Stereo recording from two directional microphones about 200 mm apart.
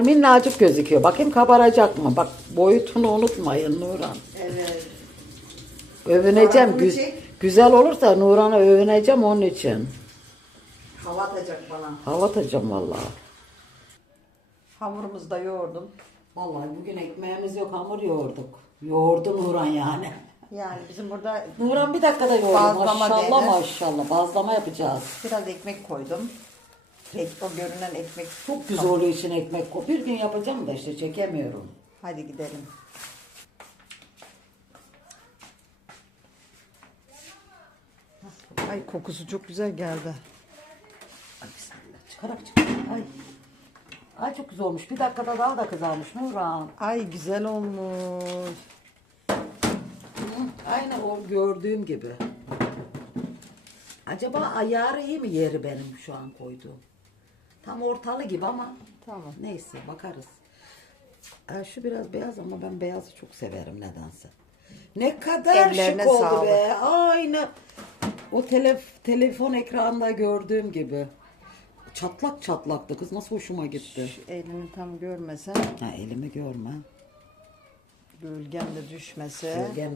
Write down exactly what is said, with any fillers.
Minnacık gözüküyor. Bakayım kabaracak mı? Bak boyutunu unutmayın Nurhan. Evet. Övüneceğim. Güz güzel olursa Nurhan'a övüneceğim onun için. Hava atacak bana. Hava atacağım vallahi. Hamurumuzu da yoğurdum. Vallahi bugün ekmeğimiz yok, hamur yoğurduk. Yoğurdu Nurhan yani. Yani bizim burada Nurhan bir dakikada yoğurdu. Maşallah denir. Maşallah. Bazlama yapacağız. Biraz ekmek koydum. O görünen ekmek çok güzel oluyor, için ekmek koy. Bir gün yapacağım da işte çekemiyorum. Hadi gidelim. Ay kokusu çok güzel geldi. Ay bismillah. Çıkarak çıkarak. Ay. Ay çok güzel olmuş. Bir dakikada daha da kızarmış Nurhan. Ay güzel olmuş. Hı, aynen o gördüğüm gibi. Acaba ayarı iyi mi yeri benim şu an koyduğum? Tam ortalı gibi ama tamam. Neyse bakarız. Ee, şu biraz beyaz ama ben beyazı çok severim nedense. Ne kadar ellerine şık oldu sağlık be. Aynı o telef telefon ekranında gördüğüm gibi. Çatlak çatlaktı kız, nasıl hoşuma gitti. Şu elini tam görmesen. Ha, elimi görme. Gölgem de düşmese. Gölgem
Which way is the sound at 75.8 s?
40° left (ahead or behind).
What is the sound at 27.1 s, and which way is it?
Speech, 25° right (ahead or behind).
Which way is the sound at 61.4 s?
55° left (ahead or behind).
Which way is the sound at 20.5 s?
5° right (ahead or behind).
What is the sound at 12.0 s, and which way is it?
Speech, 5° right (ahead or behind).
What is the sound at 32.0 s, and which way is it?
Speech, centre (ahead or behind).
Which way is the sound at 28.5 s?
30° right (ahead or behind).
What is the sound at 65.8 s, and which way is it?
Speech, centre (ahead or behind).